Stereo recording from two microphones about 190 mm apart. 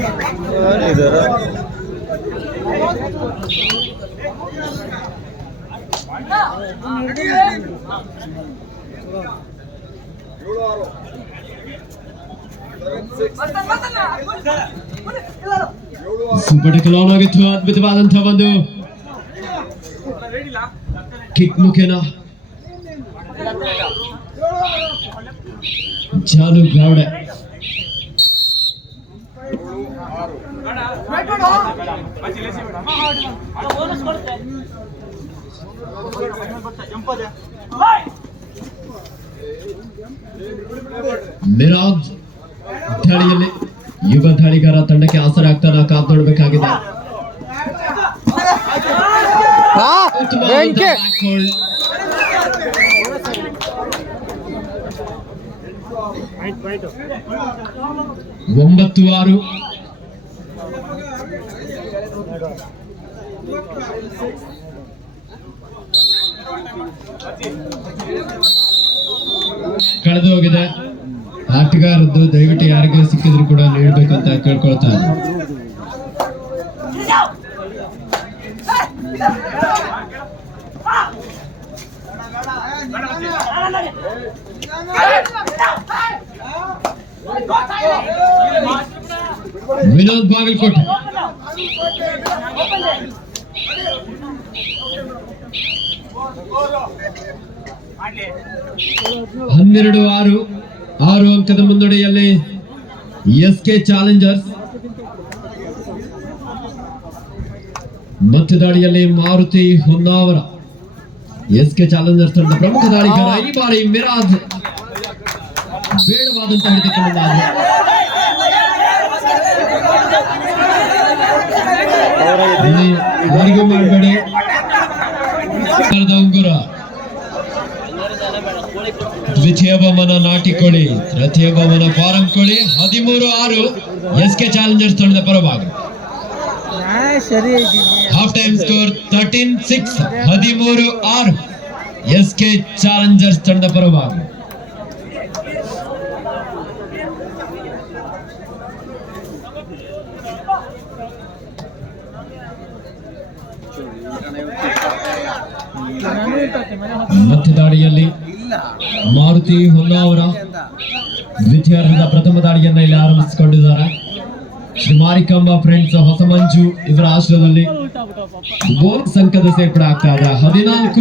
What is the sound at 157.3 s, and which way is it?
A man's voice, 65° left (ahead or behind).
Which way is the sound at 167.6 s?
50° right (ahead or behind).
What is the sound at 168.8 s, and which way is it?
A man's voice, 55° left (ahead or behind).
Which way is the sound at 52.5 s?
35° right (ahead or behind).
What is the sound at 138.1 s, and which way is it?
A man's voice, 55° left (ahead or behind).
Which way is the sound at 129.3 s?
55° left (ahead or behind).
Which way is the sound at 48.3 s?
5° left (ahead or behind).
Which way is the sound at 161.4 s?
65° left (ahead or behind).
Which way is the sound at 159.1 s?
65° left (ahead or behind).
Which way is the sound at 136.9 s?
55° right (ahead or behind).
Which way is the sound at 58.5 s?
60° left (ahead or behind).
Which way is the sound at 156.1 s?
65° right (ahead or behind).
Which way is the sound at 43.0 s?
55° left (ahead or behind).